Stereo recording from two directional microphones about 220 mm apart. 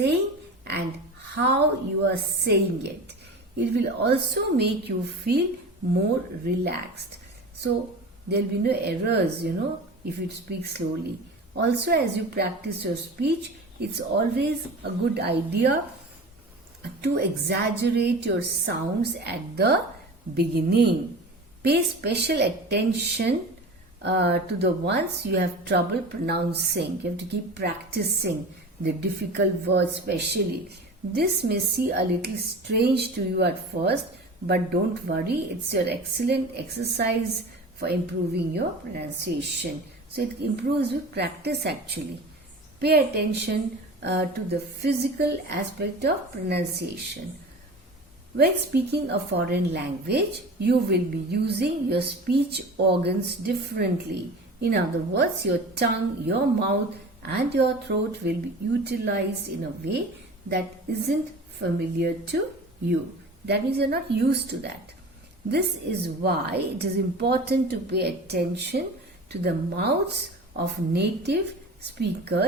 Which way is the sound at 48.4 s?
45° right (ahead or behind).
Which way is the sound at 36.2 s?
45° right (ahead or behind).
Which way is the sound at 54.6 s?
50° right (ahead or behind).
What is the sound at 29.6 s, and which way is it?
A woman's voice, 50° right (ahead or behind).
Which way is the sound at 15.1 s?
45° right (ahead or behind).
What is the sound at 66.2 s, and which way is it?
A woman's voice, 45° right (ahead or behind).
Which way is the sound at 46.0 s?
45° right (ahead or behind).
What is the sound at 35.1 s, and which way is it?
A woman's voice, 50° right (ahead or behind).